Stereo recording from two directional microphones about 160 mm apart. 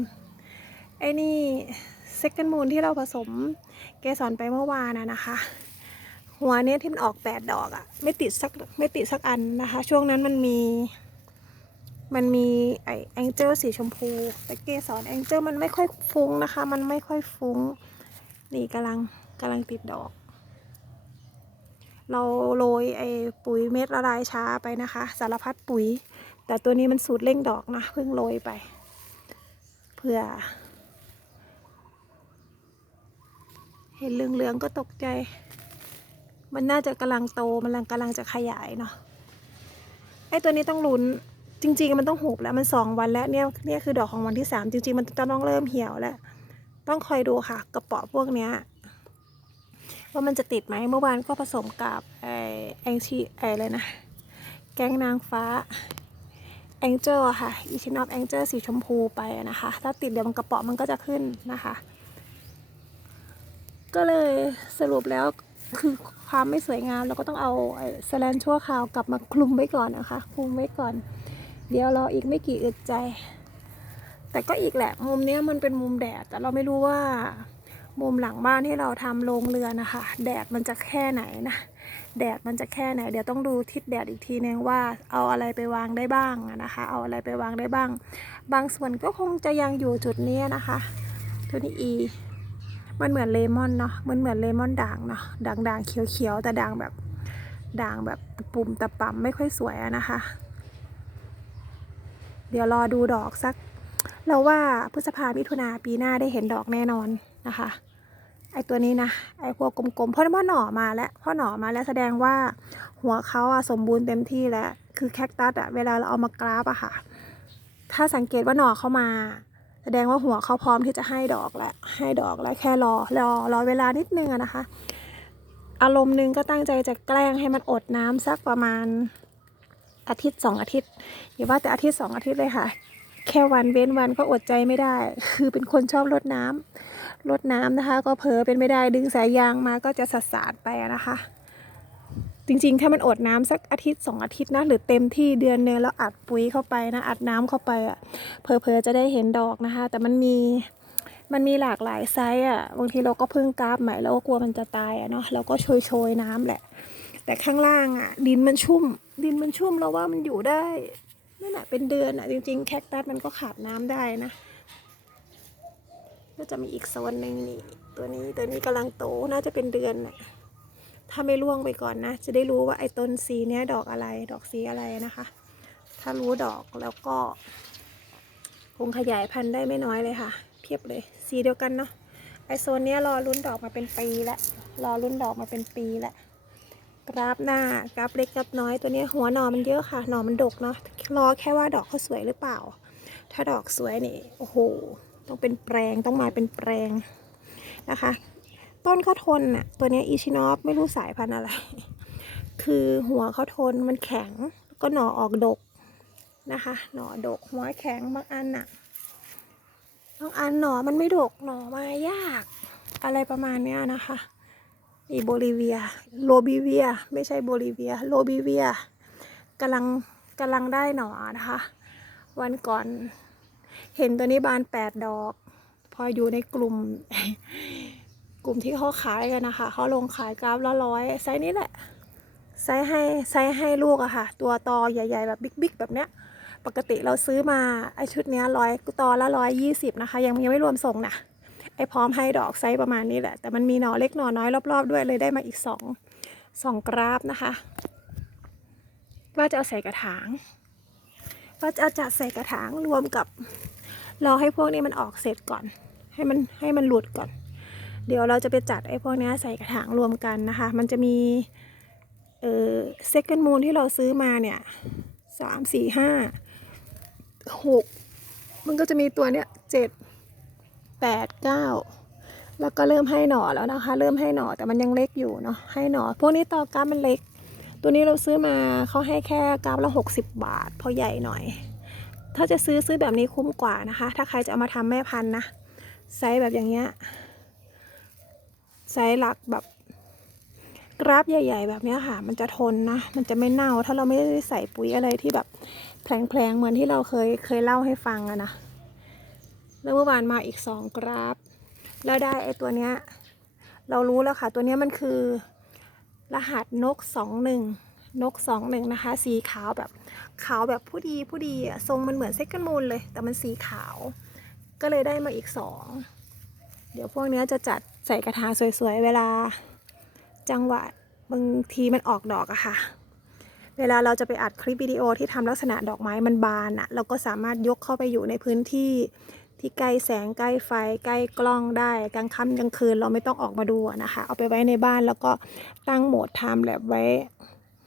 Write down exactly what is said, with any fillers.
ไอ้นี่เซคันด์มูนที่เราผสมเกสรไปเมื่อวานนะนะคะหัวเนี้ยที่มันออกแปดดอกอะไม่ติดสักไม่ติดสักอันนะคะช่วงนั้นมันมีมันมีไอแองเจิลสีชมพูแต่เกสรแองเจิลมันไม่ค่อยฟุ้งนะคะมันไม่ค่อยฟุ้งนี่กำลังกำลังติดดอกเราโรยไอปุ๋ยเม็ดละลายช้าไปนะคะสารพัดปุ๋ยแต่ตัวนี้มันสูตรเร่งดอกนะเพิ่งโรยไปเพื่อเห็นเหลืองๆก็ตกใจมันน่าจะกำลังโตมันกำลังจะขยายเนาะไอตัวนี้ต้องลุ้นจริงๆมันต้องหุบแล้วมันสองวันแล้วเนี่ยเนี่ยคือดอกของวันที่สามจริงๆมันจะต้องเริ่มเหี่ยวแล้วต้องคอยดูค่ะกระเป๋าพวกเนี้ยว่ามันจะติดไหมเมื่อวานก็ผสมกับไอแองชีไอเลยนะแกงนางฟ้าแองเจิลค่ะอีชินอฟแองเจิลสีชมพูไปนะคะถ้าติดเดี๋ยวมันกระเป๋ามันก็จะขึ้นนะคะก็เลยสรุปแล้วคือความไม่สวยงามเราก็ต้องเอาสแลนชั่วคราวกลับมาคลุมไว้ก่อนนะคะคลุมไว้ก่อนเดี๋ยวรออีกไม่กี่อึดใจแต่ก็อีกแหละมุมนี้มันเป็นมุมแดดแต่เราไม่รู้ว่ามุมหลังบ้านที่เราทำโรงเรือนนะคะแดดมันจะแค่ไหนนะแดดมันจะแค่ไหนเดี๋ยวต้องดูทิศแดดอีกทีนึงว่าเอาอะไรไปวางได้บ้างนะคะเอาอะไรไปวางได้บ้างบางส่วนก็คงจะยังอยู่จุดนี้นะคะตัวนี้อีมันเหมือนเลมอนเนาะมันเหมือนเลมอนด่างเนาะด่างด่างเขียวๆแต่ด่างแบบด่างแบบตะปุ่มตะป่ำไม่ค่อยสวยนะคะเดี๋ยวรอดูดอกสักเราว่าพฤษภามิถุนาปีหน้าได้เห็นดอกแน่นอนนะคะไอตัวนี้นะไอพวกกลมๆเพราะว่าหน่อมาแล้วเพราะหน่อมาแล้วแสดงว่าหัวเขาอะสมบูรณ์เต็มที่แล้วคือแคคตัสอะเวลาเราเอามากราฟอะค่ะถ้าสังเกตว่าหน่อเข้ามาแสดงว่าหัวเขาพร้อมที่จะให้ดอกแล้วให้ดอกแล้วแค่รอรอรอเวลานิดนึงนะคะอารมณ์นึงก็ตั้งใจจะแกล้งให้มันอดน้ำสักประมาณอาทิตย์สองอาทิตย์อย่าว่าแต่อาทิตย์สองอาทิตย์เลยค่ะแค่วันเว้นวันก็อดใจไม่ได้คือเป็นคนชอบรดน้ำรดน้ำนะคะก็เผลอเป็นไม่ได้ดึงสายยางมาก็จะสะสาดไปนะคะจริงๆถ้ามันอดน้ำสักอาทิตย์สองอาทิตย์นะหรือเต็มที่เดือนนึงแล้วอัดปุ๋ยเข้าไปนะอัดน้ำเข้าไปอ่ะเผลอๆจะได้เห็นดอกนะคะแต่มันมีมันมีหลากหลายไซส์อ่ะบางทีเราก็เพิ่งกราฟใหม่แล้วก็กลัวมันจะตายอ่ะเนาะเราก็โชยๆน้ำแหละแต่ข้างล่างอ่ะดินมันชุ่มดินมันชุ่มเราว่ามันอยู่ได้นั่นแหละเป็นเดือนอ่ะจริงๆแคคตัสมันก็ขาดน้ำได้นะก็จะมีอีกโซนหนึ่งนี่ตัวนี้ตัวนี้กำลังโตน่าจะเป็นเดือนน่ะถ้าไม่ร่วงไปก่อนนะจะได้รู้ว่าไอ้ต้นสีเนี้ยดอกอะไรดอกสีอะไรนะคะถ้ารู้ดอกแล้วก็ คงขยายพันธุ์ได้ไม่น้อยเลยค่ะเพียบเลยสีเดียวกันเนาะไอโซนนี้รอลุ้นดอกมาเป็นปีละรอลุ้นดอกมาเป็นปีละกราฟหน้ากราฟเล็กกราฟน้อยตัวนี้หัวหน่อมันเยอะค่ะหน่อมันดกเนาะรอแค่ว่าดอกเขาสวยหรือเปล่าถ้าดอกสวยนี่โอ้โหต้องเป็นแปลงต้องมาเป็นแปลงนะคะต้นเขาทนอ่ะตัวนี้อิชินอฟไม่รู้สายพันธุ์อะไรคือหัวเขาทนมันแข็งก็หน่อออกดกนะคะหน่อดกหัวแข็งบางอันน่ะบางอันหน่อมันไม่ดกหน่อมายากอะไรประมาณนี้นะคะอีโบลิเวียโลบิเวียไม่ใช่โบลิเวียโลบิเวียกำลังกำลังได้หน่อนะคะวันก่อนเห็นตัวนี้บานแปดดอกพออยู่ในกลุ่มกลุ่มที่เขาขายกันนะคะเขาลงขายกราฟละร้อยไซส์นี้แหละไซส์ให้ไซส์ให้ลูกอะค่ะตัวตอใหญ่ๆแบบบิ๊กๆแบบเนี้ยปกติเราซื้อมาไอชุดเนี้ยร้อยตอละร้อยยี่สิบนะคะยังยังไม่รวมส่งนะไอพร้อมให้ดอกไซส์ประมาณนี้แหละแต่มันมีหน่อเล็กหน่อน้อยรอบๆด้วยเลยได้มาอีกสองสองกราฟนะคะว่าจะเอาใส่กระถางว่าจะจัดใส่กระถางรวมกับรอให้พวกนี้มันออกเสร็จก่อนให้มันให้มันหลุดก่อนเดี๋ยวเราจะไปจัดไอ้พวกนี้ใส่กระถางรวมกันนะคะมันจะมีเอ่อ second moon ที่เราซื้อมาเนี่ยสามสี่ห้าหกมันก็จะมีตัวเนี้ยเจ็ดแปดเก้าแล้วก็เริ่มให้หน่อแล้วนะคะเริ่มให้หน่อแต่มันยังเล็กอยู่เนาะให้หน่อพวกนี้ตอกราฟมันเล็กตัวนี้เราซื้อมาเขาให้แค่กราฟละหกสิบบาทพอใหญ่หน่อยถ้าจะซื้อซื้อแบบนี้คุ้มกว่านะคะถ้าใครจะเอามาทำแม่พันธุ์นะไซส์แบบอย่างเงี้ยไซส์หลักแบบกราฟใหญ่ๆแบบนี้ค่ะมันจะทนนะมันจะไม่เน่าถ้าเราไม่ได้ใส่ปุ๋ยอะไรที่แบบแผลงๆเหมือนที่เราเคยเคยเล่าให้ฟังอะนะแล้วเมื่อวานมาอีกสองกราฟแล้วได้ไอตัวเนี้ยเรารู้แล้วค่ะตัวเนี้ยมันคือรหัสนกสองหนึ่งนกสองหนึ่งนะคะสีขาวแบบขาวแบบผู้ดีผู้ดีอะทรงมันเหมือนเซคันด์มูนเลยแต่มันสีขาวก็เลยได้มาอีกสองเดี๋ยวพวกนี้จะจัดใส่กระถางสวยๆเวลาจังหวะบางทีมันออกดอกอะค่ะเวลาเราจะไปอัดคลิปวิดีโอที่ทำลักษณะดอกไม้มันบานอะเราก็สามารถยกเข้าไปอยู่ในพื้นที่ที่ใกล้แสงใกล้ไฟใกล้กล้องได้กลางค่ำกลางคืนเราไม่ต้องออกมาดูนะคะเอาไปไว้ในบ้านแล้วก็ตั้งโหมดไทม์แลปไว้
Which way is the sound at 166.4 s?
25° left (ahead or behind).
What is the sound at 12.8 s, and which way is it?
A woman's voice, 10° right (ahead or behind).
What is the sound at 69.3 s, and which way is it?
A woman's voice, 30° left (ahead or behind).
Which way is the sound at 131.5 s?
25° left (ahead or behind).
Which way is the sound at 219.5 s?
20° left (ahead or behind).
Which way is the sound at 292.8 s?
40° left (ahead or behind).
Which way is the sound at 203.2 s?
40° left (ahead or behind).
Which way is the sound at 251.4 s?
30° left (ahead or behind).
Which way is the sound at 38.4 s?
30° left (ahead or behind).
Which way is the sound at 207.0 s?
40° left (ahead or behind).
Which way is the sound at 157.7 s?
60° left (ahead or behind).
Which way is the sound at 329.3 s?
30° left (ahead or behind).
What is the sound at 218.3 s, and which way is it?
Speech, 35° left (ahead or behind).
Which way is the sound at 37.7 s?
15° left (ahead or behind).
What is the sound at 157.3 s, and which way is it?
Speech, 50° left (ahead or behind).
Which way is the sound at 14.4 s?
25° right (ahead or behind).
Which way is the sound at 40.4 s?
30° left (ahead or behind).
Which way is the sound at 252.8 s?
25° left (ahead or behind).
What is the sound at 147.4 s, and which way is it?
Speech, 25° left (ahead or behind).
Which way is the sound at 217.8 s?
15° left (ahead or behind).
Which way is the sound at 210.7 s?
20° left (ahead or behind).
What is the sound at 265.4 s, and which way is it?
Speech, 55° left (ahead or behind).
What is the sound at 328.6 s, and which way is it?
Speech, 55° left (ahead or behind).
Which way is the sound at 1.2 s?
35° left (ahead or behind).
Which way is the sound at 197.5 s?
50° left (ahead or behind).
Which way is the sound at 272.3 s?
25° left (ahead or behind).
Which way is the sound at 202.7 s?
45° left (ahead or behind).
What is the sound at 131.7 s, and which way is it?
Speech, centre (ahead or behind).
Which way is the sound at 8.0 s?
30° left (ahead or behind).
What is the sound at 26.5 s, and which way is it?
Speech, 35° left (ahead or behind).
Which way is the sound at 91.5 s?
5° left (ahead or behind).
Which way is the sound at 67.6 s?
5° left (ahead or behind).